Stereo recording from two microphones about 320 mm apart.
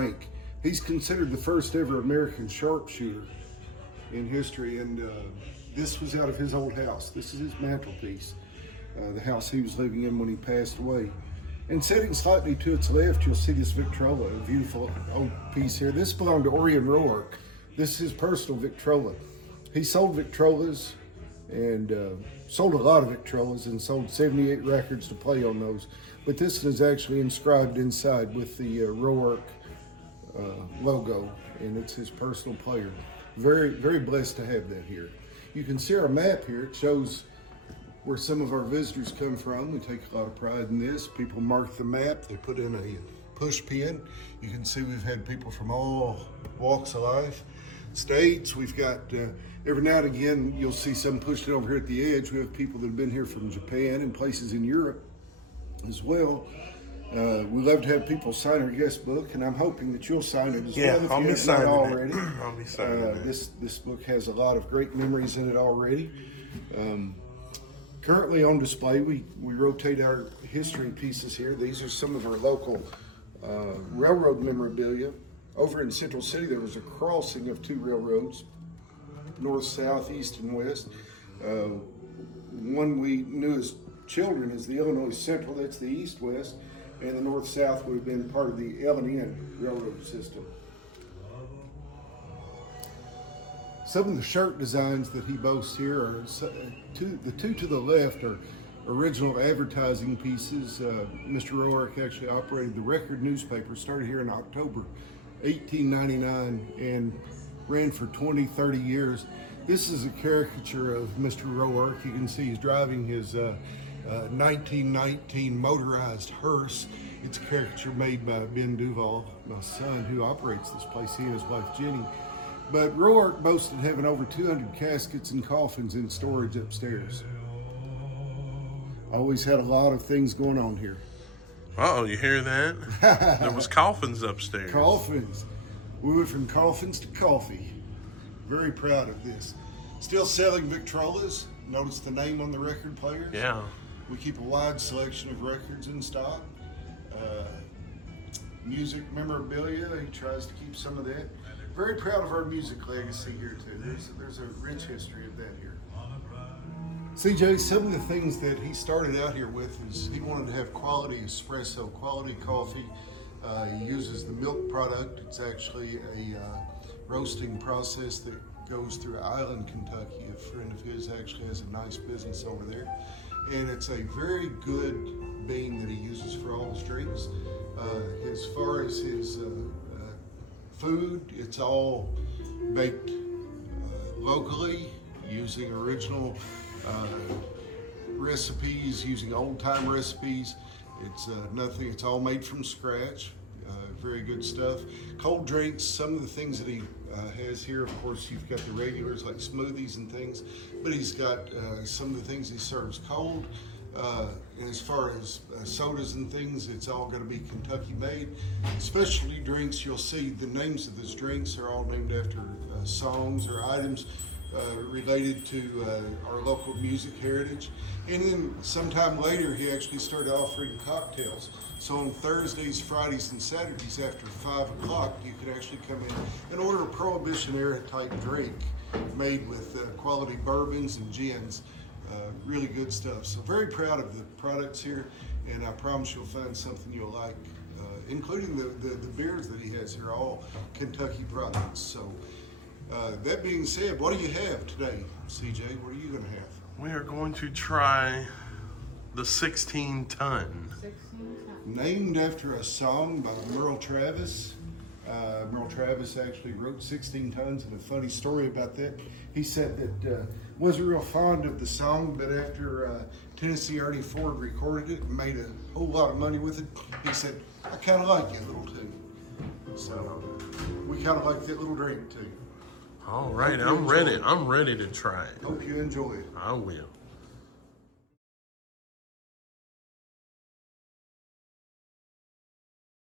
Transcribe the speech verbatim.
He's considered the first ever American sharpshooter in history, and uh, this was out of his old house. This is his mantelpiece, uh, the house he was living in when he passed away. And sitting slightly to its left, you'll see this Victrola, a beautiful old piece here. This belonged to Orion Roark. This is his personal Victrola. He sold Victrolas and uh, sold a lot of Victrolas and sold seventy-eight records to play on those. But this is actually inscribed inside with the uh, Roark uh, logo, and it's his personal player. Very, very blessed to have that here. You can see our map here. It shows where some of our visitors come from. We take a lot of pride in this. People mark the map. They put in a push pin. You can see we've had people from all walks of life, states. We've got, uh, every now and again, you'll see some pushed over here at the edge. We have people that have been here from Japan and places in Europe as well. Uh, we love to have people sign our guest book, and I'm hoping that you'll sign it as yeah, well if I'll you haven't done already. I'll be signing uh, it. This, this book has a lot of great memories in it already. Um, currently on display, we, we rotate our history pieces here. These are some of our local uh, railroad memorabilia. Over in Central City, there was a crossing of two railroads, north, south, east, and west. Uh, one we knew as children is the Illinois Central, that's the east-west, and the north-south would have been part of the L and N railroad system. Some of the shirt designs that he boasts here are, two, the two to the left are original advertising pieces. Uh, Mister Roark actually operated the Record newspaper, started here in October eighteen ninety-nine, and ran for twenty, thirty years. This is a caricature of Mister Roark. You can see he's driving his uh, uh, nineteen nineteen motorized hearse. It's a caricature made by Ben Duval, my son, who operates this place, he and his wife Jenny. But Roark boasted having over two hundred caskets and coffins in storage upstairs. Always had a lot of things going on here. Uh-oh, you hear that? There was coffins upstairs. Coffins. We went from coffins to coffee. Very proud of this. Still selling Victrolas. Notice the name on the record players. Yeah. We keep a wide selection of records in stock. Uh, music memorabilia, he tries to keep some of that. Very proud of our music legacy here too. There's, there's a rich history of that here. C J, some of the things that he started out here with is he wanted to have quality espresso, quality coffee. Uh, he uses the milk product. It's actually a uh, roasting process that goes through Island, Kentucky. A friend of his actually has a nice business over there. And it's a very good bean that he uses for all his drinks. Uh, as far as his uh, uh, food, it's all baked uh, locally using original uh, recipes, using old-time recipes. It's uh, nothing, it's all made from scratch. Uh, very good stuff. Cold drinks, some of the things that he uh, has here, of course, you've got the regulars like smoothies and things, but he's got uh, some of the things he serves cold. Uh, and as far as uh, sodas and things, it's all going to be Kentucky made. Specialty drinks, you'll see the names of those drinks are all named after uh, songs or items uh, related to uh, our local music heritage. And then sometime later, he actually started offering cocktails. So on Thursdays, Fridays, and Saturdays after five o'clock, you can actually come in and order a Prohibition era type drink made with uh, quality bourbons and gins. Uh, really good stuff. So very proud of the products here, and I promise you'll find something you'll like, uh, including the, the, the beers that he has here, all Kentucky products. So uh, that being said, what do you have today, C J? What are you going to have? We are going to try the sixteen ton. sixteen ton. Named after a song by Merle Travis. Uh, Merle Travis actually wrote sixteen tons, and a funny story about that. He said that uh, wasn't real fond of the song, but after uh, Tennessee Ernie Ford recorded it and made a whole lot of money with it, he said, I kind of like that little tune. So we kind of like that little drink too. All right, I'm ready. It. I'm ready to try it. Hope you enjoy it. I will.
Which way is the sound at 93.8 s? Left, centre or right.
Centre.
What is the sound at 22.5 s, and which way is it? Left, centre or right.
Speech, right.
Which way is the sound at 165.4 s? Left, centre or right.
Centre.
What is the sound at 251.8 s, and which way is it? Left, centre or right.
A man's voice, right.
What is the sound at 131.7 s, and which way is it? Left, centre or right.
Speech, centre.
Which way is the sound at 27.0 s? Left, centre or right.
Centre.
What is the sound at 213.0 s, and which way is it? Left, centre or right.
A man's voice, centre.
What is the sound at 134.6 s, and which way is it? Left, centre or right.
A man's voice, right.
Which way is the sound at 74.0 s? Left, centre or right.
Centre.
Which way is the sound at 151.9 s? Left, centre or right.
Centre.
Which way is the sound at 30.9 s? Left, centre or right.
Right.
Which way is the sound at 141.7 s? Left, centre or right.
Right.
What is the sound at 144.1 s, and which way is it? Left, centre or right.
A man's voice, right.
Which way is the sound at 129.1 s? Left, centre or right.
Right.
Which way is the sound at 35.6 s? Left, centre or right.
Right.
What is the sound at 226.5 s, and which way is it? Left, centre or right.
A man's voice, centre.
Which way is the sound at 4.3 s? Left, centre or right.
Right.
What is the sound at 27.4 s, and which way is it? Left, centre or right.
Speech, right.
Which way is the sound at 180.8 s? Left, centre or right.
Right.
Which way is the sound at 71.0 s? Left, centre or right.
Right.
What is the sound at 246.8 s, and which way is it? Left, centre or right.
Speech, centre.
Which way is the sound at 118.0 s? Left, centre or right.
Right.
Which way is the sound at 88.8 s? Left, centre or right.
Right.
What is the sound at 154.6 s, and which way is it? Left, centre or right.
Speech, centre.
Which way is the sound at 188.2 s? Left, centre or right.
Centre.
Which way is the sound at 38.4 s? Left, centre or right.
Right.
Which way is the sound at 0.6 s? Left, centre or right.
Right.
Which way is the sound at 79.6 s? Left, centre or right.
Centre.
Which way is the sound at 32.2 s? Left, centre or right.
Right.